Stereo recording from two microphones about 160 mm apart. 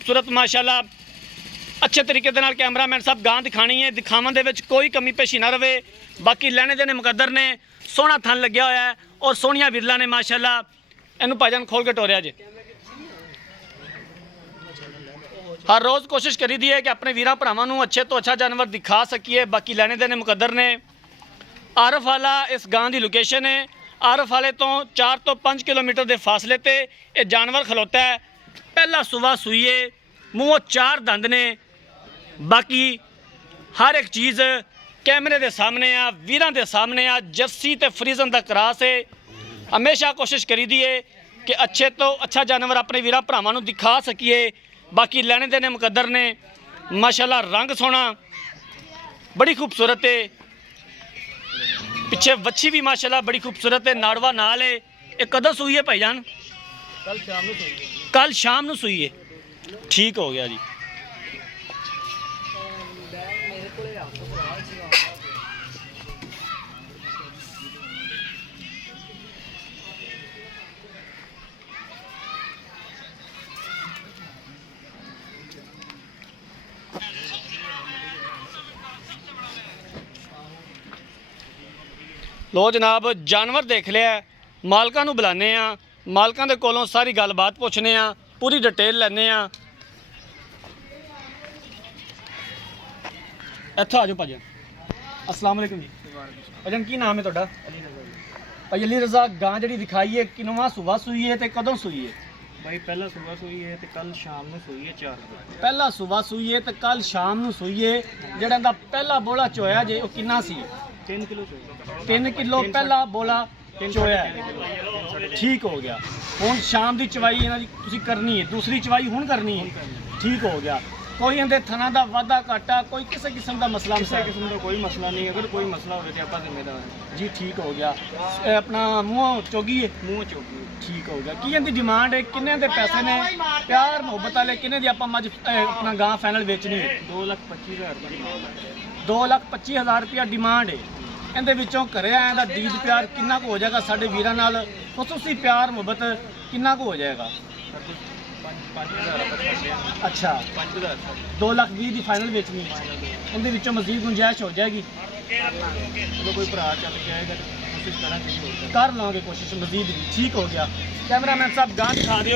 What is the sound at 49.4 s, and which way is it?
Speech, centre (ahead or behind).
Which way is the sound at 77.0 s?
45° right (ahead or behind).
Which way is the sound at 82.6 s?
Centre (ahead or behind).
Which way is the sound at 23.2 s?
5° right (ahead or behind).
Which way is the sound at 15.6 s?
Centre (ahead or behind).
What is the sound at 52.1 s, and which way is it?
Speech, centre (ahead or behind).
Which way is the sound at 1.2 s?
70° right (ahead or behind).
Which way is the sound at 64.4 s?
75° right (ahead or behind).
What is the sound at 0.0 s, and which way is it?
Speech, 5° left (ahead or behind).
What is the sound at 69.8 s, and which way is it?
Music, 90° right.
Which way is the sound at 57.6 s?
55° right (ahead or behind).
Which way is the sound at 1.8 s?
5° left (ahead or behind).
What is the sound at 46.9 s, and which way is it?
Speech, centre (ahead or behind).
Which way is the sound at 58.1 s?
Centre (ahead or behind).